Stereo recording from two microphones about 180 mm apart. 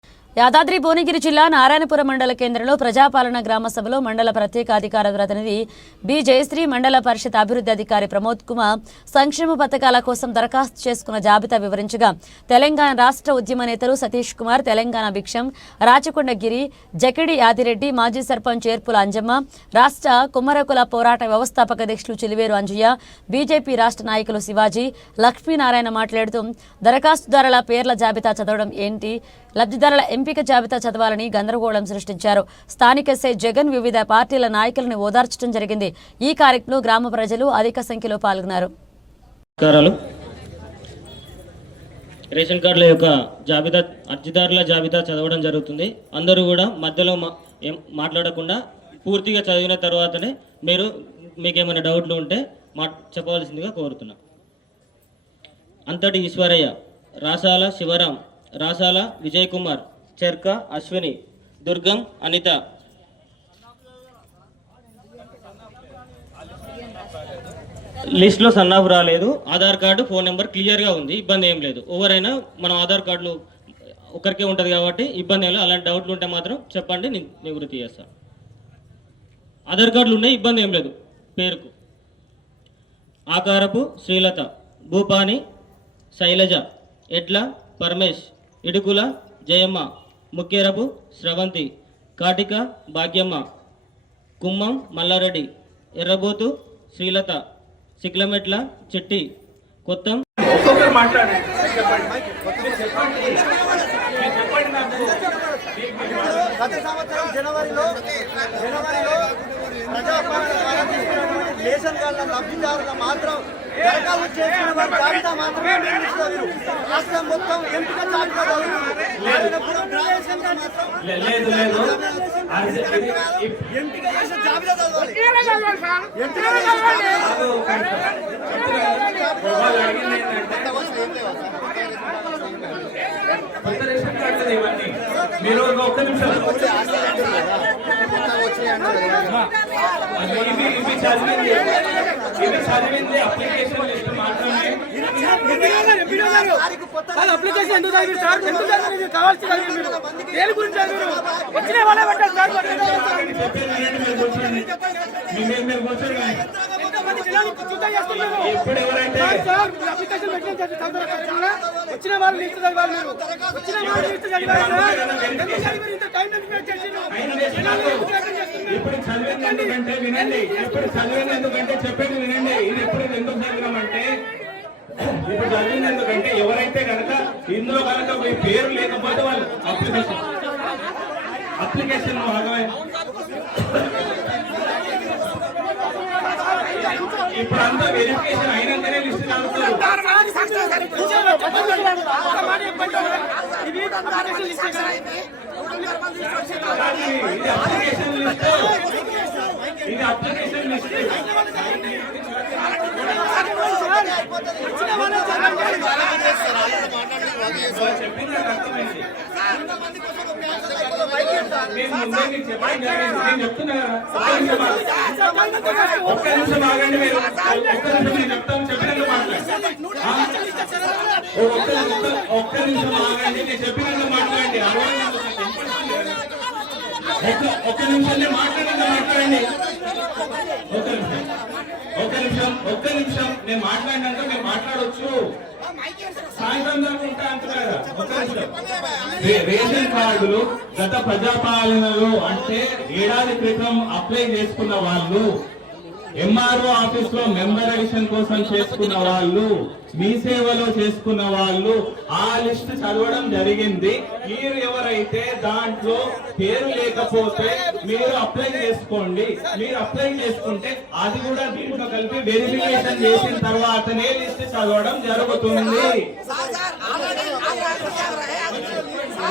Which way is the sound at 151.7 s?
10° right (ahead or behind).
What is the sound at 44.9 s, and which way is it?
Speech, 30° left (ahead or behind).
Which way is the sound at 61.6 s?
30° right (ahead or behind).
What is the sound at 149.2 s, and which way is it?
Speech, 10° left (ahead or behind).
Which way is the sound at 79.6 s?
30° left (ahead or behind).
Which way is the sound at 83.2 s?
30° left (ahead or behind).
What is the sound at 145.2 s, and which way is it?
Chatter, 50° right (ahead or behind).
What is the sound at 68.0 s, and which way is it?
A man's voice, centre (ahead or behind).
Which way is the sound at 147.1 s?
30° right (ahead or behind).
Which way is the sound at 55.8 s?
30° left (ahead or behind).